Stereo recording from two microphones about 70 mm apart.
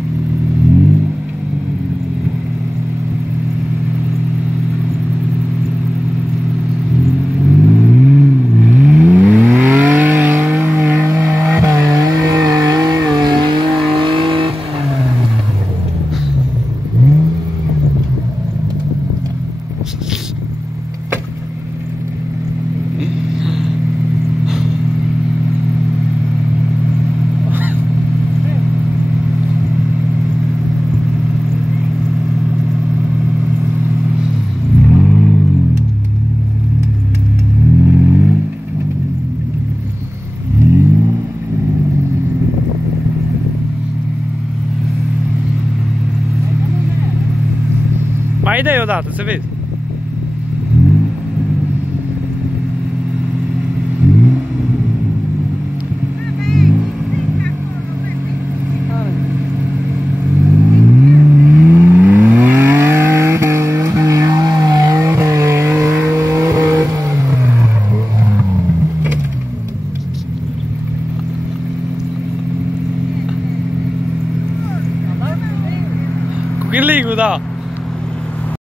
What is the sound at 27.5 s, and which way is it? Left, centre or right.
Vehicle, right.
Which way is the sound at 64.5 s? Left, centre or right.
Right.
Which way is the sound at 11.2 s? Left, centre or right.
Centre.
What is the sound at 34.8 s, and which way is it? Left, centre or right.
Vehicle, centre.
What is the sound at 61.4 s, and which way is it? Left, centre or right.
Vehicle, right.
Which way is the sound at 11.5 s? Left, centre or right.
Right.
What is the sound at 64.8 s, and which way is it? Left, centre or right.
Vehicle, right.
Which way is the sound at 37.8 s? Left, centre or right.
Right.